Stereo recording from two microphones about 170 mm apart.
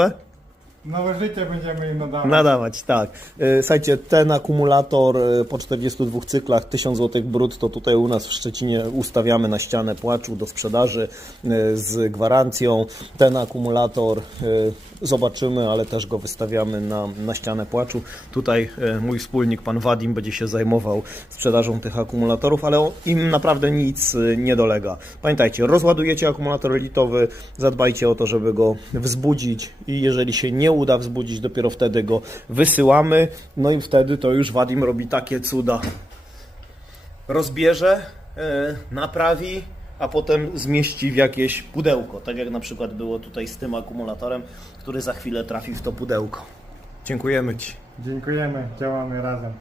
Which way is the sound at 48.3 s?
20° right (ahead or behind).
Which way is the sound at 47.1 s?
5° left (ahead or behind).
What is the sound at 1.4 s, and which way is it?
A man's voice, 30° right (ahead or behind).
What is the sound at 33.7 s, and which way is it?
Speech, 25° right (ahead or behind).